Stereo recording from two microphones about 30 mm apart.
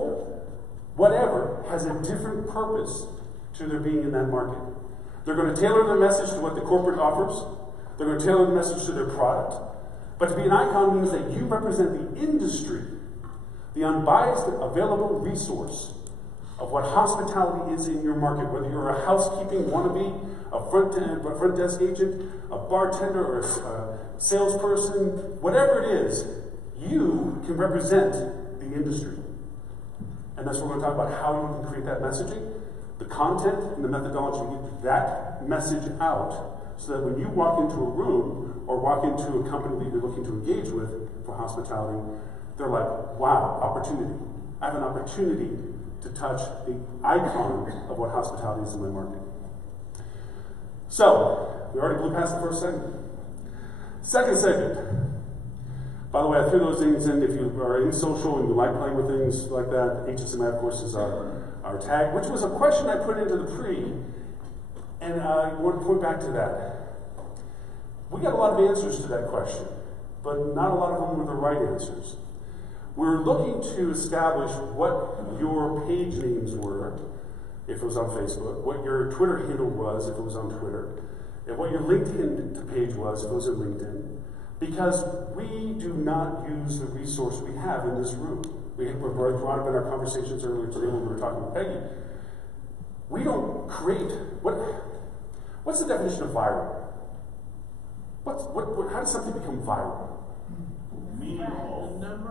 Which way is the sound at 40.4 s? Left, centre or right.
Left.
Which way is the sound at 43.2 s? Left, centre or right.
Left.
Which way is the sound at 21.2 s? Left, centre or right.
Left.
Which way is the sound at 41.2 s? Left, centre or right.
Left.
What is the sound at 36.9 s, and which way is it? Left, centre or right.
A man's voice, centre.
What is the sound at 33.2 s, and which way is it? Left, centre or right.
A man's voice, left.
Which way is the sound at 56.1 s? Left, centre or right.
Left.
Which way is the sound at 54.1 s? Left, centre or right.
Left.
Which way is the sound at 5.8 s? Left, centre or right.
Left.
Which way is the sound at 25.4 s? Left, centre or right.
Left.